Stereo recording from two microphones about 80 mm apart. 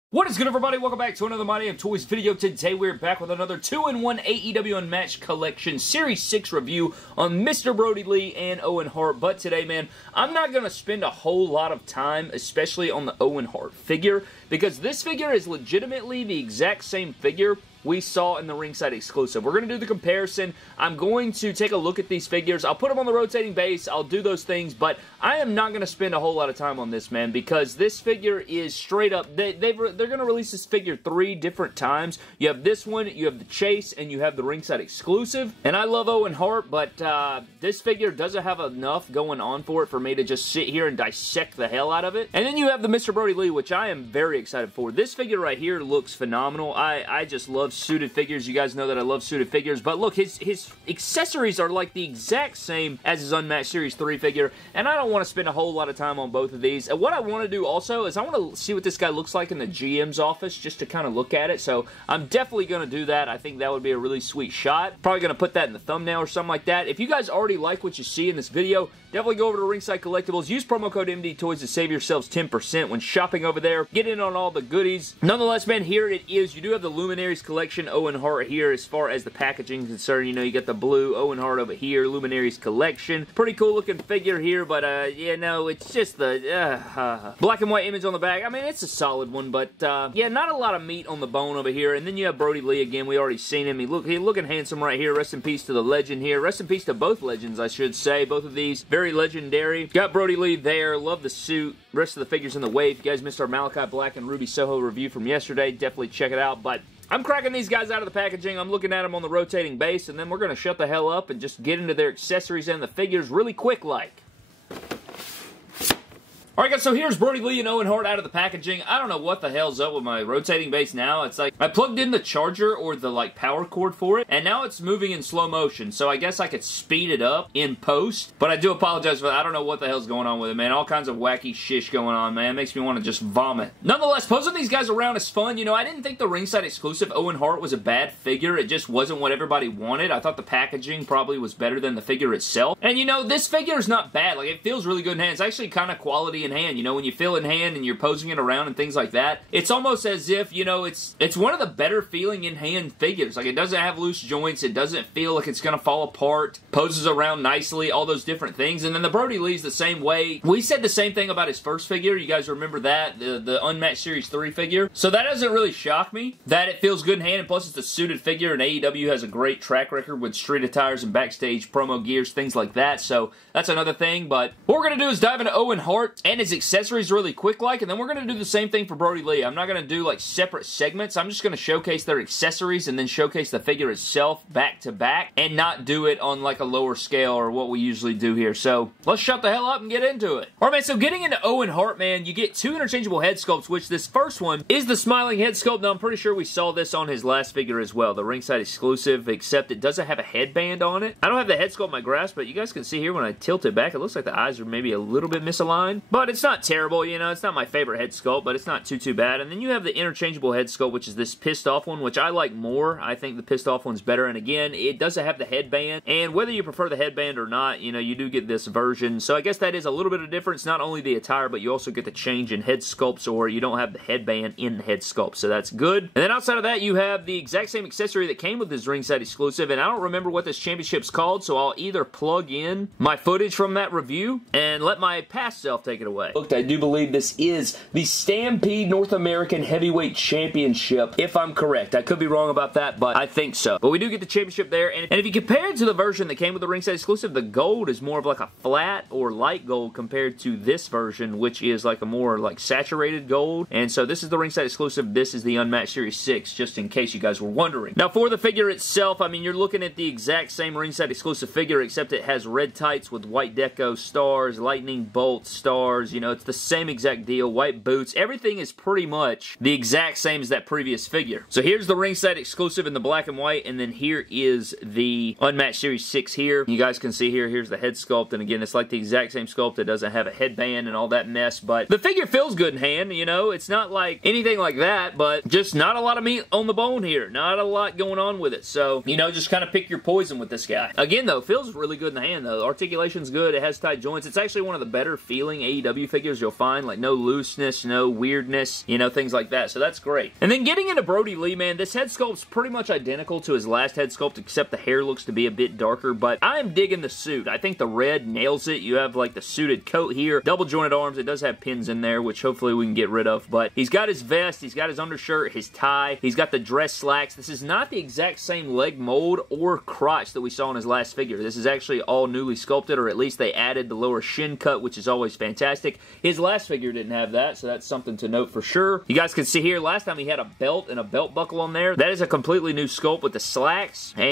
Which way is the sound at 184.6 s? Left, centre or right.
Centre.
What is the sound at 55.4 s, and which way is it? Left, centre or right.
Speech, right.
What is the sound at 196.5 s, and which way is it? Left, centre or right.
Speech, centre.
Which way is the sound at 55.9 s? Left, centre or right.
Centre.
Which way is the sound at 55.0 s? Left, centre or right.
Right.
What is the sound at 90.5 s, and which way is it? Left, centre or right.
Speech, centre.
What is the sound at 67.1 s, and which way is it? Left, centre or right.
Speech, right.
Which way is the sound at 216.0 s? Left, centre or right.
Centre.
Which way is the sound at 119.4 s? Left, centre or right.
Centre.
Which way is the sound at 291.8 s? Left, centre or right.
Right.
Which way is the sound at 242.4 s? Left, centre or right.
Centre.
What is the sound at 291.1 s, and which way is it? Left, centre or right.
Speech, centre.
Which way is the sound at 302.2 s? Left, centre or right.
Right.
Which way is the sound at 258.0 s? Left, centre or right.
Centre.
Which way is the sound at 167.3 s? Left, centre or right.
Centre.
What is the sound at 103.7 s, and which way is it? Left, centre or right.
Speech, right.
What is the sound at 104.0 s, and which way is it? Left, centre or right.
Speech, right.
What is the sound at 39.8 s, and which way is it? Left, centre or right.
Speech, right.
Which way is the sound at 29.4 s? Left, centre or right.
Right.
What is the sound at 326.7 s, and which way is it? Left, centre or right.
Speech, right.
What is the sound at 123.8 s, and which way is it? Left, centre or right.
Speech, right.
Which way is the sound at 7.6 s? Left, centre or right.
Centre.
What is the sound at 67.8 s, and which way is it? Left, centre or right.
Speech, right.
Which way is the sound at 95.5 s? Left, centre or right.
Centre.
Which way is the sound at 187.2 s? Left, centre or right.
Centre.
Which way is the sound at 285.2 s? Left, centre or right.
Centre.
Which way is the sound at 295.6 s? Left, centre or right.
Right.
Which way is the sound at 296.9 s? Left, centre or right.
Centre.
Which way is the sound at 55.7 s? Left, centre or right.
Right.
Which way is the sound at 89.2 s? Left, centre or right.
Right.